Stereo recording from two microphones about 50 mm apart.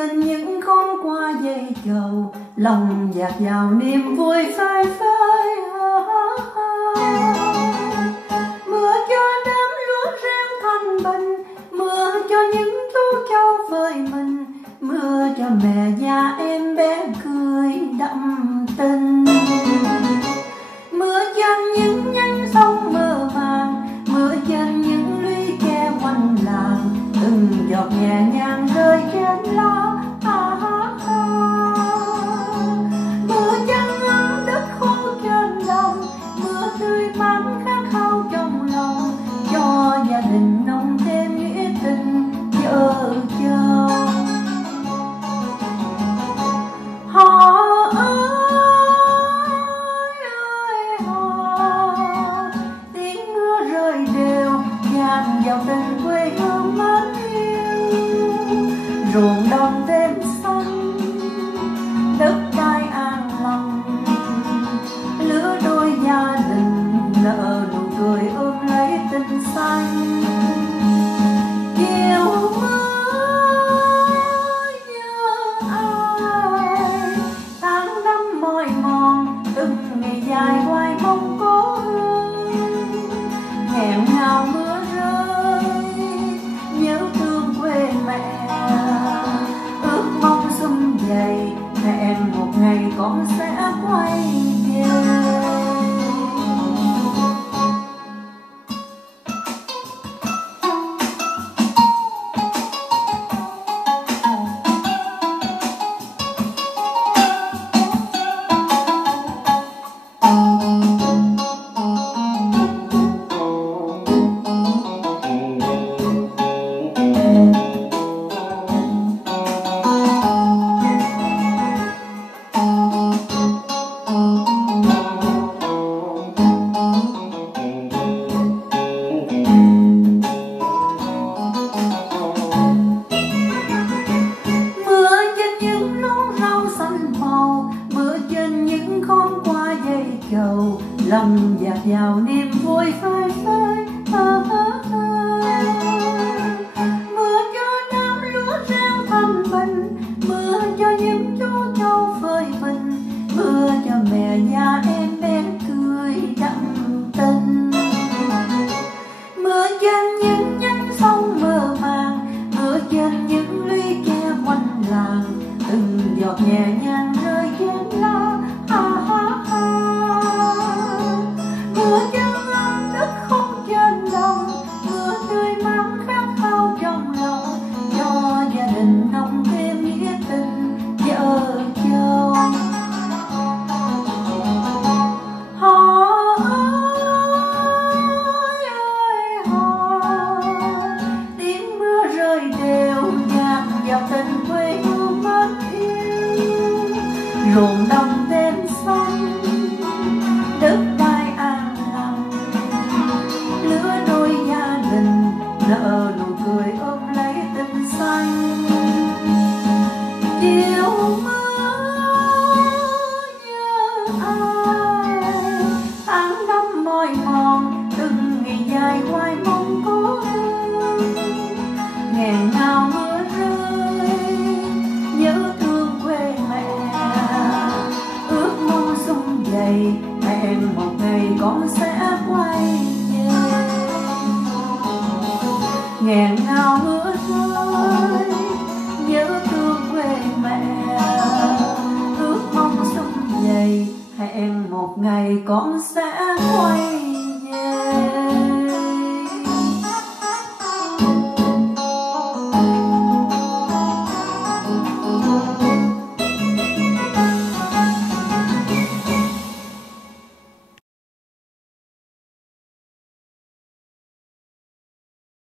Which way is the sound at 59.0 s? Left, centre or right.
Right.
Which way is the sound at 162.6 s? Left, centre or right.
Right.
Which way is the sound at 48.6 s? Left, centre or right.
Left.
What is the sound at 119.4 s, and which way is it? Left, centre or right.
Music, centre.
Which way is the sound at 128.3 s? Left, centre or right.
Centre.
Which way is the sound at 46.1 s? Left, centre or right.
Centre.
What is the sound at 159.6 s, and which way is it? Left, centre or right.
Music, right.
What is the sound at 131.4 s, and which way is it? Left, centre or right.
Organ, centre.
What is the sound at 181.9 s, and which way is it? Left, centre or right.
Music, left.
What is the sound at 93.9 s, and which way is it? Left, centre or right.
Music, centre.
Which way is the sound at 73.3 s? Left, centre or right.
Centre.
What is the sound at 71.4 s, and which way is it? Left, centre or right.
Music, centre.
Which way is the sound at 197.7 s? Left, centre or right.
Centre.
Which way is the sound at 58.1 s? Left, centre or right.
Centre.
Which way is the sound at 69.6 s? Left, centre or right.
Centre.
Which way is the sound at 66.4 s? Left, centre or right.
Centre.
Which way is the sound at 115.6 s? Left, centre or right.
Centre.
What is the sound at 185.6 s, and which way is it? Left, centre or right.
Music, left.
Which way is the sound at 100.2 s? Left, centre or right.
Centre.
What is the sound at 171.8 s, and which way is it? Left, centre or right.
Music, right.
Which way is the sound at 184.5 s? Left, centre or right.
Centre.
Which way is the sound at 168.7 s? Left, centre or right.
Centre.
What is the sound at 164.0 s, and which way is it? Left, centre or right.
Music, centre.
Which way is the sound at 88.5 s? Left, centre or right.
Centre.